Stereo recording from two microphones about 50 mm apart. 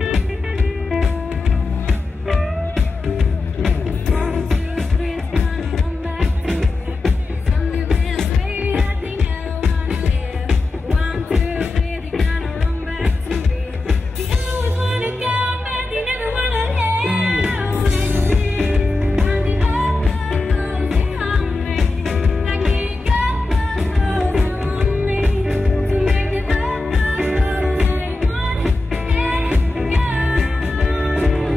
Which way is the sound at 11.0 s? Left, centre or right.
Centre.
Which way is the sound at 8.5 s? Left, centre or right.
Right.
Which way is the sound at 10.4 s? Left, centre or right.
Centre.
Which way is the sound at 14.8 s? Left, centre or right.
Right.